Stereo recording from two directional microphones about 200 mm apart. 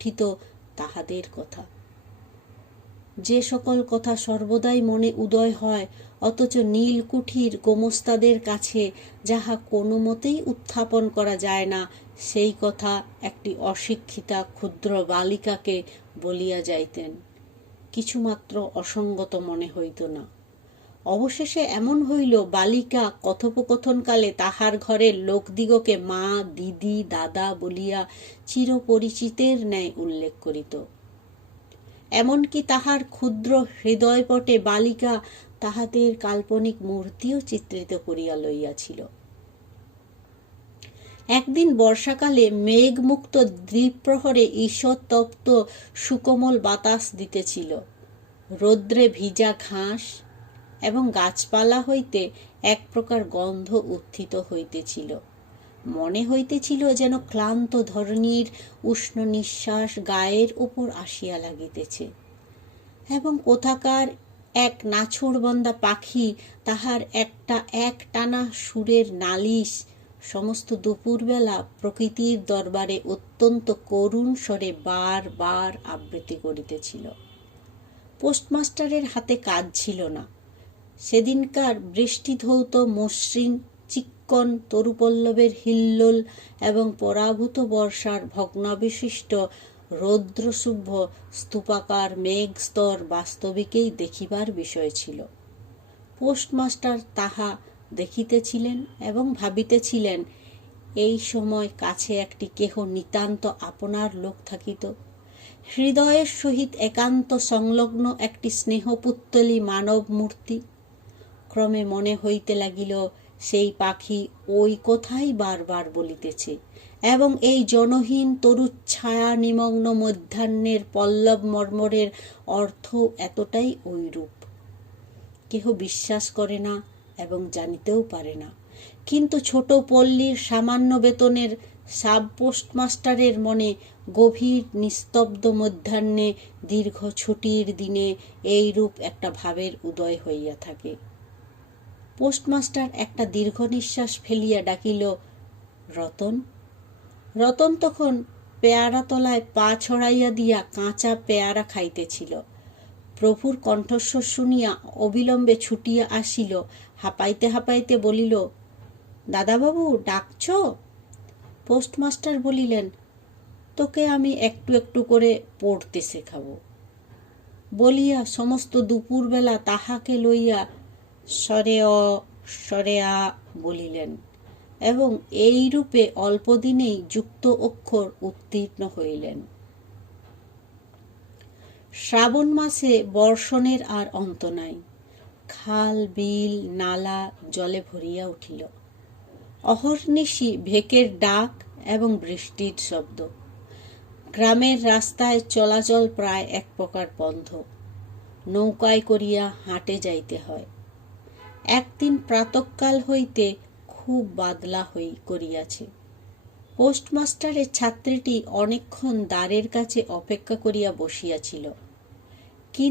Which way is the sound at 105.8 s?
40° left (ahead or behind).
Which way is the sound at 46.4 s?
45° left (ahead or behind).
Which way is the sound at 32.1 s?
45° left (ahead or behind).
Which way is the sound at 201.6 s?
45° left (ahead or behind).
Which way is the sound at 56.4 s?
40° left (ahead or behind).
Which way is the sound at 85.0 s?
45° left (ahead or behind).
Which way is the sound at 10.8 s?
45° left (ahead or behind).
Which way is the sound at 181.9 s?
45° left (ahead or behind).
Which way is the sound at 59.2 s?
45° left (ahead or behind).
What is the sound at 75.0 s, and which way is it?
Speech, 45° left (ahead or behind).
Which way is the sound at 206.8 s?
45° left (ahead or behind).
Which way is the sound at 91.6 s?
40° left (ahead or behind).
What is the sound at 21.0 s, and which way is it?
Speech, 45° left (ahead or behind).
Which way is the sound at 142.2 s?
45° left (ahead or behind).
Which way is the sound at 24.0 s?
40° left (ahead or behind).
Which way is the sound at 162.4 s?
45° left (ahead or behind).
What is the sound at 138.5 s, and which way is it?
Speech, 45° left (ahead or behind).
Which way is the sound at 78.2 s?
45° left (ahead or behind).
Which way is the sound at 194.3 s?
45° left (ahead or behind).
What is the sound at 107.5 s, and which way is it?
Speech, 40° left (ahead or behind).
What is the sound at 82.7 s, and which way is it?
Speech, 45° left (ahead or behind).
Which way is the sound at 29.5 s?
40° left (ahead or behind).